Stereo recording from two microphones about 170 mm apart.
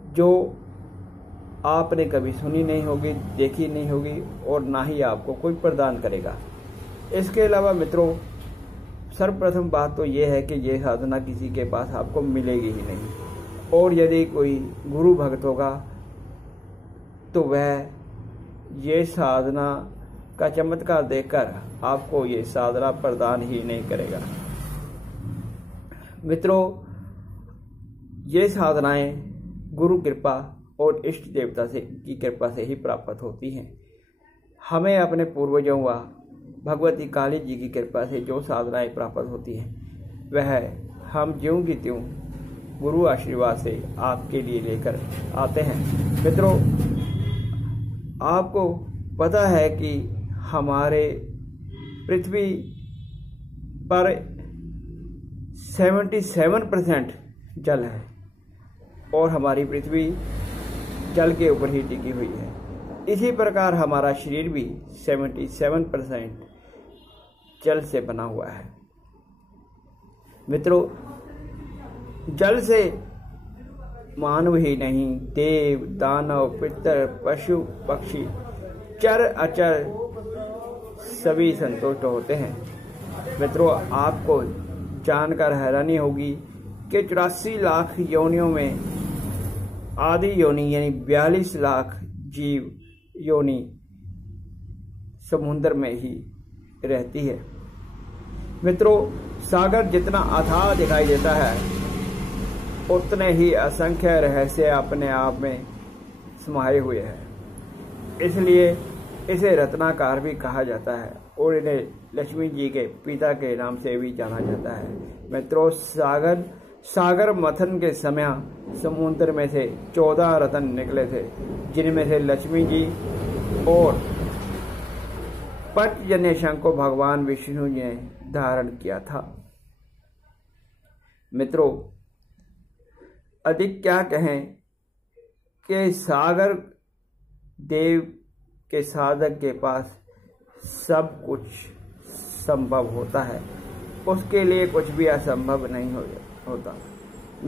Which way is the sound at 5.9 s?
35° right (ahead or behind).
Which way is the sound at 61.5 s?
25° right (ahead or behind).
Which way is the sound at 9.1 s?
20° right (ahead or behind).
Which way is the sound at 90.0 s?
20° right (ahead or behind).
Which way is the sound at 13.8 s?
30° right (ahead or behind).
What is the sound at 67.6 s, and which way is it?
A man's voice, 20° right (ahead or behind).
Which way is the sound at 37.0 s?
15° right (ahead or behind).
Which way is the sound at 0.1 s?
20° right (ahead or behind).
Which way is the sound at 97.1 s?
15° right (ahead or behind).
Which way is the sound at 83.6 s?
20° right (ahead or behind).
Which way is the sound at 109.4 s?
15° right (ahead or behind).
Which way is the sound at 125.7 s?
15° right (ahead or behind).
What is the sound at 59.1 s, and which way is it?
Speech, 20° right (ahead or behind).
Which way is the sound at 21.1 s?
20° right (ahead or behind).